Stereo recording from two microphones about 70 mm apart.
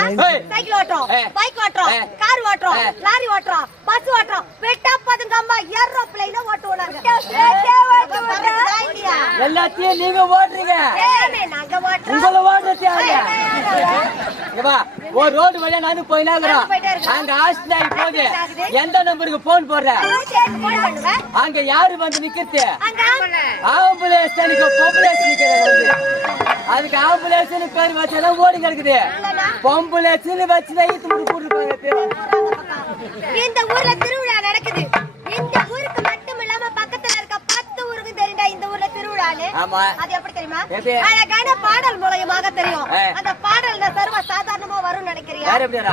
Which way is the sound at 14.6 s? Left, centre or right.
Right.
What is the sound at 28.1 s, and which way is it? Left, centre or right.
A man's voice, right.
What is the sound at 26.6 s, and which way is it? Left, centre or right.
Speech, right.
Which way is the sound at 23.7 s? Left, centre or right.
Right.